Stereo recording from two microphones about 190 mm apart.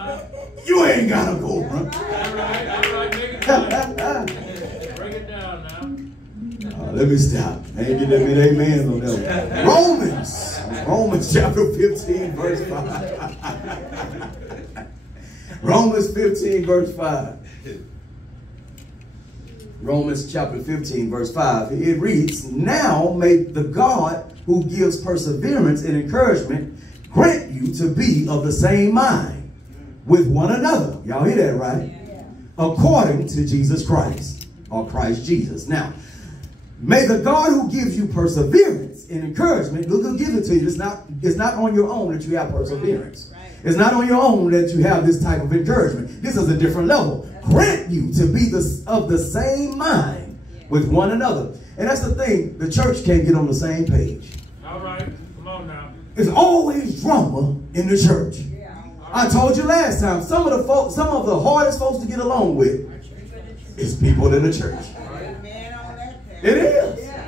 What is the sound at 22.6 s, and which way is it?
Speech, 15° left (ahead or behind).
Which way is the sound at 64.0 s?
15° left (ahead or behind).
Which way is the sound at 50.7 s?
15° left (ahead or behind).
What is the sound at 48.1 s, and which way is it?
A man's voice, 15° left (ahead or behind).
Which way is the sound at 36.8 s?
15° left (ahead or behind).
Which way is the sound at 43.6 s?
15° left (ahead or behind).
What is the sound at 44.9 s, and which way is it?
A man's voice, 15° left (ahead or behind).